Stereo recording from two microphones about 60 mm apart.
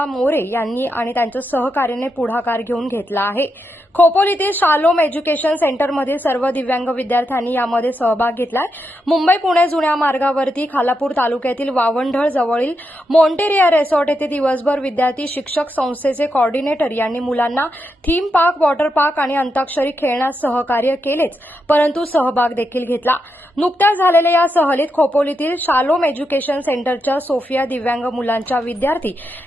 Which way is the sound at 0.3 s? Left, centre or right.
Left.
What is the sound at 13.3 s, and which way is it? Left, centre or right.
A woman's voice, left.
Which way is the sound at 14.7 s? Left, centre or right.
Left.